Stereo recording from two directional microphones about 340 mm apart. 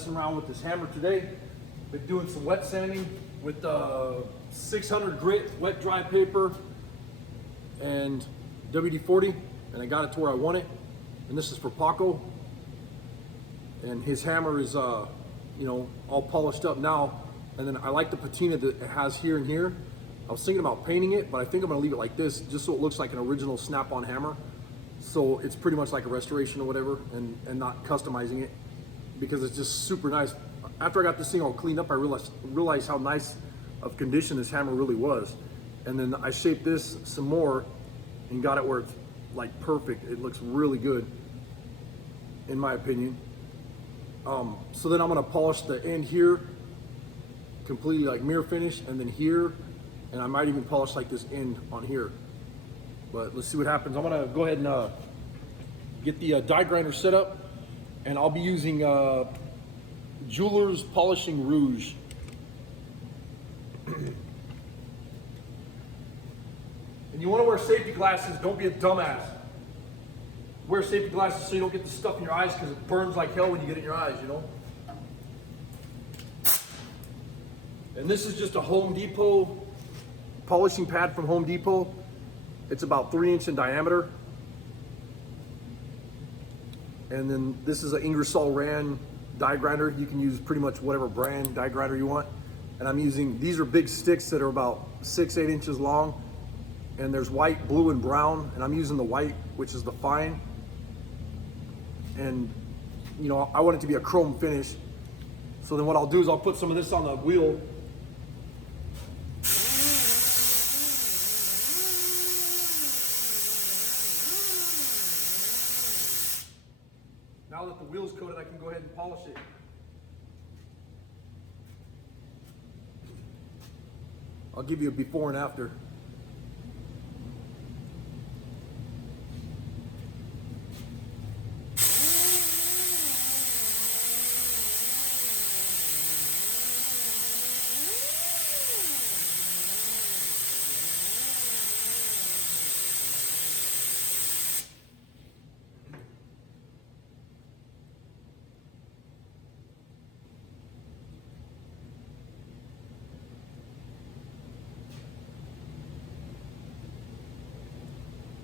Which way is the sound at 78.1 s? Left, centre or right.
Centre.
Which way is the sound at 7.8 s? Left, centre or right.
Centre.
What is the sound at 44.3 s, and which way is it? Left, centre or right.
Speech, centre.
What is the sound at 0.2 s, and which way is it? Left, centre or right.
Speech, centre.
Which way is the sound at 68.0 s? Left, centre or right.
Centre.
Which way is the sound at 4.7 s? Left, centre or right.
Centre.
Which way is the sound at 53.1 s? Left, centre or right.
Centre.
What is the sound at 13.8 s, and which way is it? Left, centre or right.
Speech, centre.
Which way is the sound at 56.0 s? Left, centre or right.
Centre.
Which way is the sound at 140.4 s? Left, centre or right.
Centre.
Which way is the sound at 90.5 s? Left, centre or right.
Centre.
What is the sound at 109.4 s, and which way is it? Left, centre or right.
Tools, centre.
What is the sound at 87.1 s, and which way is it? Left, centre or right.
Speech, centre.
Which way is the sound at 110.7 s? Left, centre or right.
Centre.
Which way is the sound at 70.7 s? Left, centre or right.
Centre.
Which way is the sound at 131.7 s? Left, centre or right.
Centre.